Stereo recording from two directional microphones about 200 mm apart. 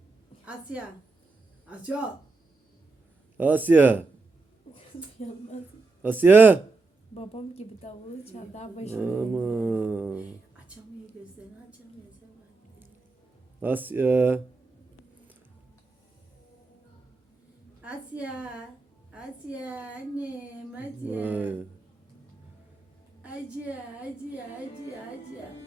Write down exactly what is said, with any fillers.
Asya. Asya. Asya. Asya. Babam gibi davulu çal. Daha başında. Aman. Açamıyor gözlerini, açamıyor. Asya. Asya. Asya annem, Asya. Acı, acı, acı, acı.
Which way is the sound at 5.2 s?
30° left (ahead or behind).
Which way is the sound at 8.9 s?
10° right (ahead or behind).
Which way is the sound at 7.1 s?
30° left (ahead or behind).